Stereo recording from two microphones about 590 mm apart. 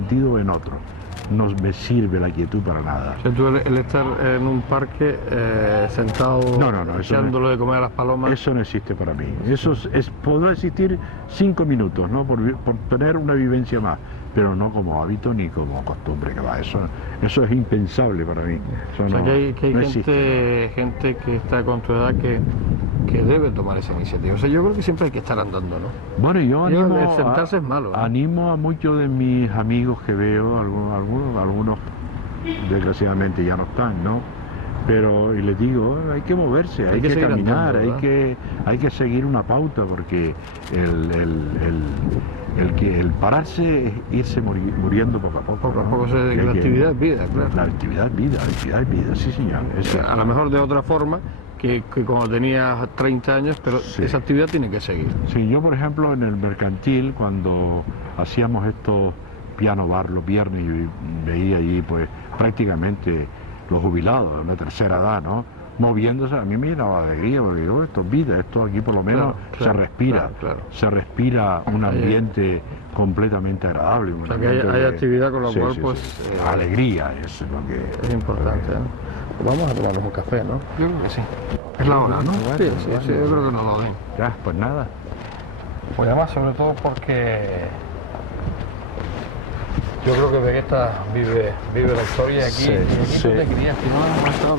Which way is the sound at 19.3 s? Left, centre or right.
Right.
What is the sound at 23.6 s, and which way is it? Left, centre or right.
Speech, right.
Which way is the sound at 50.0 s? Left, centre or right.
Right.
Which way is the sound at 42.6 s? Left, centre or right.
Left.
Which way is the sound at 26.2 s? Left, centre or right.
Left.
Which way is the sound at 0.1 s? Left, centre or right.
Left.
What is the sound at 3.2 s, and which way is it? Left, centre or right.
Speech, right.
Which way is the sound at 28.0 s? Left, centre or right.
Left.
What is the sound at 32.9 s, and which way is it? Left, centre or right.
Speech, left.